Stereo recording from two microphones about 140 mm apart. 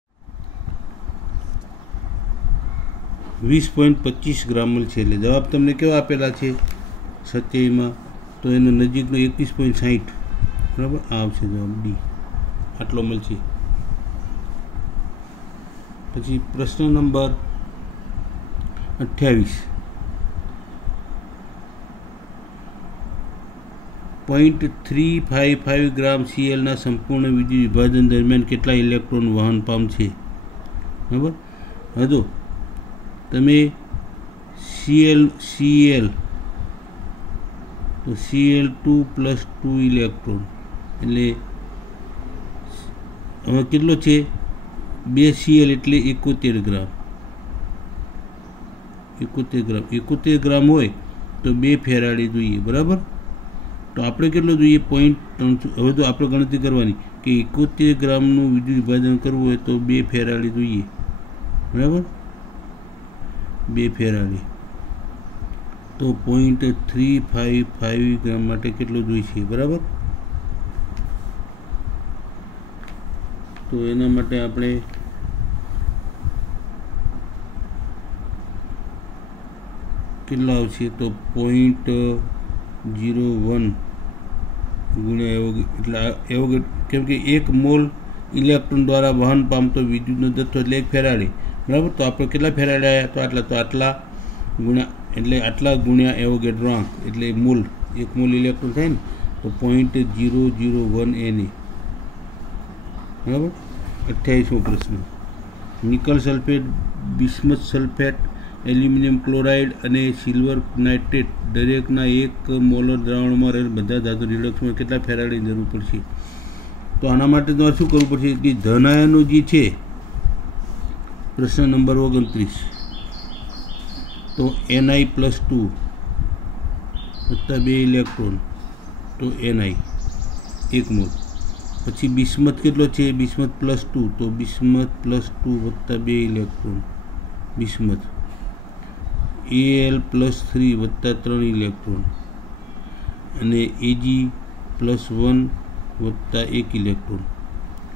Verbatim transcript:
વીસ પોઈન્ટ પચીસ ગ્રામ મળશે. એટલે જવાબ તમને કેવા આપેલા છે સત્યાવીસમાં? તો એનો નજીકનો એકવીસ પોઈન્ટ સાહીઠ, બરાબર, આ આવશે જવાબ ડી, આટલો મળશે. પછી પ્રશ્ન નંબર અઠ્યાવીસ. પોઈન્ટ થ્રી ફાઇવ ફાઇવ ગ્રામ સીએલના સંપૂર્ણ વિદ્યુત વિભાજન દરમિયાન કેટલા ઇલેક્ટ્રોન વહન પામશે? બરાબર. હવે તો તમે સીએલ સીએલ તો CL two plus two electron એટલે હવે કેટલો છે? બે સીએલ એટલે એકોતેર ગ્રામ. એકોતેર ગ્રામ એકોતેર ગ્રામ હોય તો બે ફેરાડે જોઈએ, બરાબર. તો આપણે કેટલો જોઈએ? પોઈન્ટ ત્રણસો. હવે તો આપણે ગણતરી કરવાની કે એકોતેર ગ્રામનું વિદ્યુત વિભાજન કરવું હોય તો બે ફેરાડે જોઈએ, બરાબર, બે ફેરાડે. તો પોઈન્ટ થ્રી ફાઇવ ફાઇવ ગ્રામ માટે કેટલો જોઈશે? બરાબર. તો એના માટે આપણે કેટલા આવશે? તો પોઈન્ટ ઝીરો વન ગુણ્યા એવોગેડ, એટલે એવોગેડ, કેમ કે એક મોલ ઇલેક્ટ્રોન દ્વારા વહન પામતો વિદ્યુતનો જથ્થો એટલે એક ફેરાડે, બરાબર. તો આપણે કેટલા ફેરાડે આવ્યા? તો આટલા. તો આટલા ગુણ્યા એટલે આટલા ગુણ્યા એવોગેડ્રો આંક એટલે મોલ, એક મોલ ઇલેક્ટ્રોન થાય ને. તો પોઈન્ટ ઝીરો ઝીરો વન એને, બરાબર. અઠ્યાવીસમો પ્રશ્ન. Nickel sulphate, bismuth sulphate, aluminium chloride અને સિલ્વર નાઇટ્રેટ દરેકના એક મોલર દ્રાવણમાં રહેલ બધા ધાતુ રિડક્સમાં કેટલા ફેરાડેની જરૂર પડશે? તો આના માટે તમારે શું કરવું પડશે કે ધન આયનો જે છે, પ્રશ્ન નંબર ઓગણત્રીસ, તો એનઆઈ પ્લસ ટુ વત્તા બે ઇલેક્ટ્રોન તો એનઆઈ એક મોલ. પછી બિસ્મથ કેટલો છે? બિસ્મથ પ્લસ ટુ તો બિસ્મથ પ્લસ ટુ વત્તા બે electron bismuth. AL plus three વત્તા ત્રણ ઇલેક્ટ્રોન અને એજી પ્લસ વન વત્તા એક ઇલેક્ટ્રોન.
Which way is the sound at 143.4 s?
90° left.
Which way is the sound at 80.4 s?
90° left.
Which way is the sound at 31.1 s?
90° left.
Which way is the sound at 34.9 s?
90° left.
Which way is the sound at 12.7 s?
65° left (ahead or behind).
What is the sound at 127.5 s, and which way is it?
Speech, 90° left.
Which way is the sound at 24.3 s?
90° left.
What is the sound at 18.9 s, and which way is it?
Speech, 75° left (ahead or behind).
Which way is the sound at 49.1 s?
90° left.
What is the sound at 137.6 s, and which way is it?
Speech, 80° left.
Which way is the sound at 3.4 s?
65° left (ahead or behind).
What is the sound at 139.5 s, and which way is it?
Speech, 90° left.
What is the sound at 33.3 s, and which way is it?
Speech, 90° left.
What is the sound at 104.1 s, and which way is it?
Speech, 90° left.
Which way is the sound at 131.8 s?
90° left.